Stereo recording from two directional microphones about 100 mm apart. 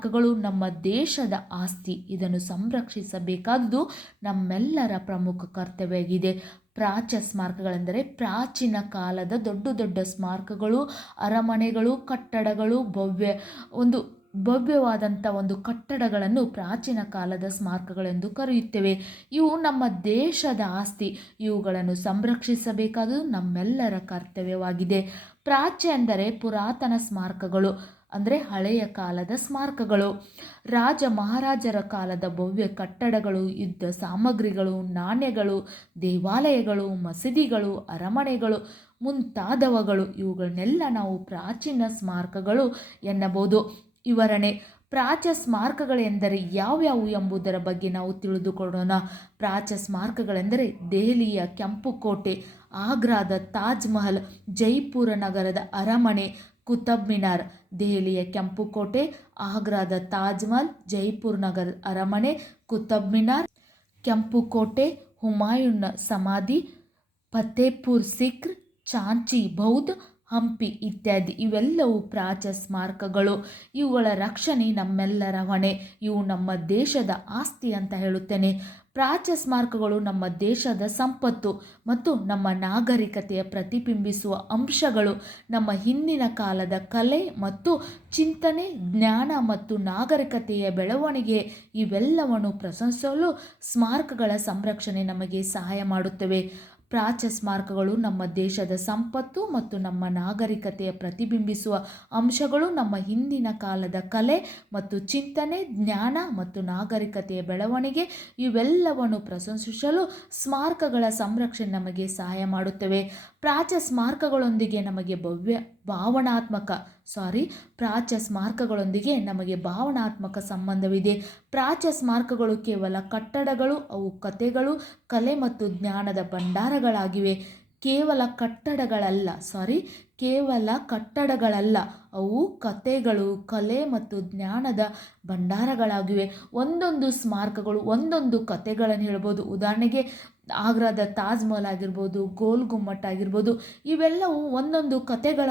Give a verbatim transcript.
ಗಳು ನಮ್ಮ ದೇಶದ ಆಸ್ತಿ. ಇದನ್ನು ಸಂರಕ್ಷಿಸಬೇಕಾದುದು ನಮ್ಮೆಲ್ಲರ ಪ್ರಮುಖ ಕರ್ತವ್ಯವಾಗಿದೆ. ಪ್ರಾಚ್ಯ ಸ್ಮಾರಕಗಳೆಂದರೆ ಪ್ರಾಚೀನ ಕಾಲದ ದೊಡ್ಡ ದೊಡ್ಡ ಸ್ಮಾರಕಗಳು, ಅರಮನೆಗಳು, ಕಟ್ಟಡಗಳು, ಭವ್ಯ ಒಂದು ಭವ್ಯವಾದಂಥ ಒಂದು ಕಟ್ಟಡಗಳನ್ನು ಪ್ರಾಚೀನ ಕಾಲದ ಸ್ಮಾರಕಗಳೆಂದು ಕರೆಯುತ್ತೇವೆ. ಇವು ನಮ್ಮ ದೇಶದ ಆಸ್ತಿ. ಇವುಗಳನ್ನು ಸಂರಕ್ಷಿಸಬೇಕಾದುದು ನಮ್ಮೆಲ್ಲರ ಕರ್ತವ್ಯವಾಗಿದೆ. ಪ್ರಾಚ್ಯ ಎಂದರೆ ಪುರಾತನ ಸ್ಮಾರಕಗಳು, ಅಂದರೆ ಹಳೆಯ ಕಾಲದ ಸ್ಮಾರಕಗಳು. ರಾಜ ಮಹಾರಾಜರ ಕಾಲದ ಭವ್ಯ ಕಟ್ಟಡಗಳು, ಯುದ್ಧ ಸಾಮಗ್ರಿಗಳು, ನಾಣ್ಯಗಳು, ದೇವಾಲಯಗಳು, ಮಸೀದಿಗಳು, ಅರಮನೆಗಳು ಮುಂತಾದವುಗಳು, ಇವುಗಳನ್ನೆಲ್ಲ ನಾವು ಪ್ರಾಚೀನ ಸ್ಮಾರಕಗಳು ಎನ್ನಬಹುದು. ವಿವರಣೆ: ಪ್ರಾಚ್ಯ ಸ್ಮಾರಕಗಳೆಂದರೆ ಯಾವ್ಯಾವು ಎಂಬುದರ ಬಗ್ಗೆ ನಾವು ತಿಳಿದುಕೊಳ್ಳೋಣ. ಪ್ರಾಚ್ಯ ಸ್ಮಾರಕಗಳೆಂದರೆ ದೆಹಲಿಯ ಕೆಂಪು ಕೋಟೆ, ಆಗ್ರಾದ ತಾಜ್ ಮಹಲ್, ಜೈಪುರ ನಗರದ ಅರಮನೆ, ಕುತಬ್ ಮಿನಾರ್. ದೆಹಲಿಯ ಕೆಂಪು ಕೋಟೆ, ಆಗ್ರಾದ ತಾಜ್ ಮಹಲ್, ಜೈಪುರ ನಗರದ ಅರಮನೆ, ಕುತಬ್ ಮಿನಾರ್. ಕೆಂಪು ಕೋಟೆ, ಹುಮಾಯೂನ್ ಸಮಾಧಿ, ಫತೇಪುರ್ ಸಿಕ್ರಿ, ಚಾಂಚಿ ಬೌದ್ಧ, ಹಂಪಿ ಇತ್ಯಾದಿ ಇವೆಲ್ಲವೂ ಪ್ರಾಚ್ಯ ಸ್ಮಾರಕಗಳು. ಇವುಗಳ ರಕ್ಷಣೆ ನಮ್ಮೆಲ್ಲರ ಹೊಣೆ. ಇವು ನಮ್ಮ ದೇಶದ ಆಸ್ತಿ ಅಂತ ಹೇಳುತ್ತೇನೆ. ಪ್ರಾಚ್ಯ ಸ್ಮಾರಕಗಳು ನಮ್ಮ ದೇಶದ ಸಂಪತ್ತು ಮತ್ತು ನಮ್ಮ ನಾಗರಿಕತೆಯ ಪ್ರತಿಬಿಂಬಿಸುವ ಅಂಶಗಳು. ನಮ್ಮ ಹಿಂದಿನ ಕಾಲದ ಕಲೆ ಮತ್ತು ಚಿಂತನೆ, ಜ್ಞಾನ ಮತ್ತು ನಾಗರಿಕತೆಯ ಬೆಳವಣಿಗೆ ಇವೆಲ್ಲವನ್ನು ಪ್ರಶಂಸಿಸಲು ಸ್ಮಾರಕಗಳ ಸಂರಕ್ಷಣೆ ನಮಗೆ ಸಹಾಯ ಮಾಡುತ್ತವೆ. ಪ್ರಾಚ್ಯ ಸ್ಮಾರಕಗಳು ನಮ್ಮ ದೇಶದ ಸಂಪತ್ತು ಮತ್ತು ನಮ್ಮ ನಾಗರಿಕತೆಯ ಪ್ರತಿಬಿಂಬಿಸುವ ಅಂಶಗಳು. ನಮ್ಮ ಹಿಂದಿನ ಕಾಲದ ಕಲೆ ಮತ್ತು ಚಿಂತನೆ, ಜ್ಞಾನ ಮತ್ತು ನಾಗರಿಕತೆಯ ಬೆಳವಣಿಗೆ ಇವೆಲ್ಲವನ್ನು ಪ್ರಶಂಸಿಸಲು ಸ್ಮಾರಕಗಳ ಸಂರಕ್ಷಣೆ ನಮಗೆ ಸಹಾಯ ಮಾಡುತ್ತವೆ. ಪ್ರಾಚ್ಯ ಸ್ಮಾರಕಗಳೊಂದಿಗೆ ನಮಗೆ ಭವ್ಯ ಭಾವನಾತ್ಮಕ ಸಾರಿ ಪ್ರಾಚ್ಯ ಸ್ಮಾರಕಗಳೊಂದಿಗೆ ನಮಗೆ ಭಾವನಾತ್ಮಕ ಸಂಬಂಧವಿದೆ. ಪ್ರಾಚ್ಯ ಸ್ಮಾರಕಗಳು ಕೇವಲ ಕಟ್ಟಡಗಳು, ಅವು ಕಥೆಗಳು, ಕಲೆ ಮತ್ತು ಜ್ಞಾನದ ಭಂಡಾರಗಳಾಗಿವೆ. ಕೇವಲ ಕಟ್ಟಡಗಳಲ್ಲ ಸಾರಿ ಕೇವಲ ಕಟ್ಟಡಗಳಲ್ಲ ಅವು ಕಥೆಗಳು, ಕಲೆ ಮತ್ತು ಜ್ಞಾನದ ಭಂಡಾರಗಳಾಗಿವೆ. ಒಂದೊಂದು ಸ್ಮಾರಕಗಳು ಒಂದೊಂದು ಕಥೆಗಳನ್ನು ಹೇಳ್ಬೋದು. ಉದಾಹರಣೆಗೆ ಆಗ್ರಾದ ತಾಜ್ ಮಹಲ್ ಆಗಿರ್ಬೋದು, ಗೋಲ್ ಗುಮ್ಮಟ್ ಆಗಿರ್ಬೋದು, ಇವೆಲ್ಲವೂ ಒಂದೊಂದು ಕಥೆಗಳ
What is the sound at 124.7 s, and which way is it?
A woman's voice, 30° right (ahead or behind).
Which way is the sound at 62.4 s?
30° right (ahead or behind).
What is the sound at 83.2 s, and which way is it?
A woman's voice, 25° right (ahead or behind).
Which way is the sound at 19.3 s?
10° right (ahead or behind).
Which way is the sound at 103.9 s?
25° right (ahead or behind).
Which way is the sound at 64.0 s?
20° right (ahead or behind).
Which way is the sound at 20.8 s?
15° right (ahead or behind).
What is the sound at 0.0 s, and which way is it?
A woman's voice, 15° right (ahead or behind).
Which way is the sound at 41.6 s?
20° right (ahead or behind).